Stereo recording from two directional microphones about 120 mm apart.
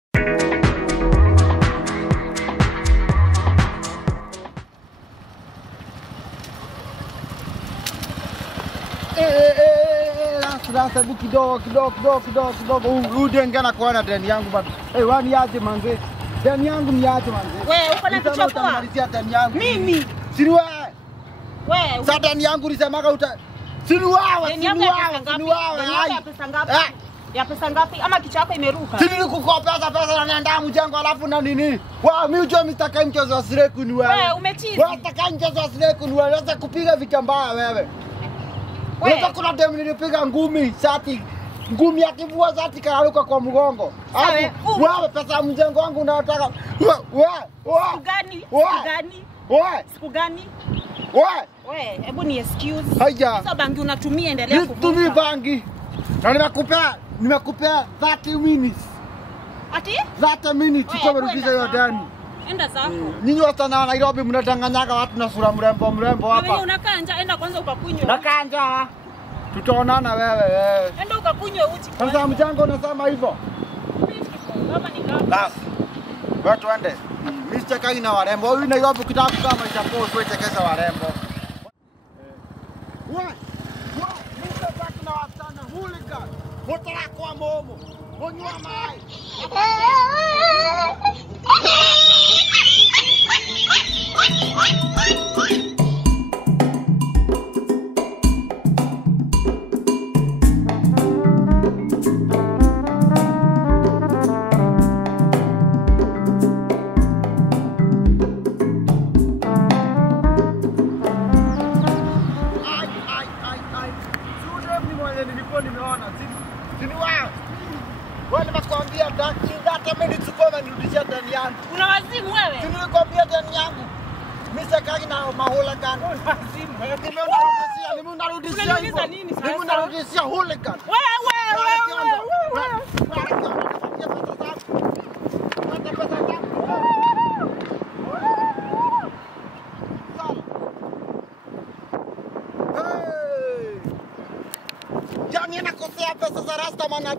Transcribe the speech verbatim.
Sasa buki kidogo kidogo kidogo kidogo kidogo urudi ngana kuona ndani yangu bado. Eh, wani aje manze. Ndani yangu ni aje manze. Wewe uko na kichoko? Mimi. Siri wewe. Wewe. Sasa ndani yangu nisemaka uta Siri wewe, siri wewe, siri wewe. Ya pesa ngapi? Ya pesa ngapi? Ama kichako imeruka? Siri nikukopesa pesa na naenda mjengo alafu na nini? Wewe mimi unajua mtaka mchezo wa sireku ni wewe. Wewe umechizi. Wewe unataka mchezo wa sireku ni wewe. Unaweza kupiga vitambaa wewe. Wewe kuna demu nilipiga ngumi sati ngumi akivua sati kararuka kwa mgongo. Wewe pesa mjengo wangu unataka wewe wewe gani? Gani? Wewe siku gani? Wewe wewe hebu ni excuse. Sasa bangi unatumia endelea kuvuta. Nitumie bangi. Na nimekupea nimekupea thirty minutes. Ati? thirty minutes kwa kurudisha hiyo ndani. Enda zako. Ninyi watu na Nairobi mnadanganyaga watu na sura mrembo mrembo hapa. Wewe unakaa nje, enda kwanza ukakunywa. Nakaa nje. Tutaonana wewe wewe. Enda ukakunywa uji. Sasa mjango unasema hivyo. Kama ni kama. Bas. Watu ende. Mimi sitakai na warembo. Huyu Nairobi kitabu kama itakuwa sio itekeza warembo. Wewe. Wewe, mimi sitaki na wasichana hooligan. Botara kwa momo. Onywa mai. Una wazimu wewe? Nilikwambia ndani yangu. Mimi sitaki na mahooligan. Wazimu wewe. Nimeunarudishia, nimeunarudishia hivyo. Nimeunarudishia hooligan. Wewe wewe wewe. Pata pesa zangu. Hey. Jamii nakosea pesa za rasta maana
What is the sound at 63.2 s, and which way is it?
Speech, 5° left (ahead or behind).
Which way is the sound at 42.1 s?
Centre (ahead or behind).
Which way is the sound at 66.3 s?
15° right (ahead or behind).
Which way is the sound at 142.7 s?
Centre (ahead or behind).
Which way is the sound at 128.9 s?
5° right (ahead or behind).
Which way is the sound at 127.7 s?
5° left (ahead or behind).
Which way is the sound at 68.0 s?
15° left (ahead or behind).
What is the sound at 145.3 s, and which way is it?
Vehicle, 5° left (ahead or behind).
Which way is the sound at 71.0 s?
5° right (ahead or behind).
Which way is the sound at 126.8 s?
Centre (ahead or behind).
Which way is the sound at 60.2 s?
30° left (ahead or behind).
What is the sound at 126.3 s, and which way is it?
Speech, 5° right (ahead or behind).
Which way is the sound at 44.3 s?
10° left (ahead or behind).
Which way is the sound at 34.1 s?
10° left (ahead or behind).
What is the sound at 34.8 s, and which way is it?
Speech, 5° right (ahead or behind).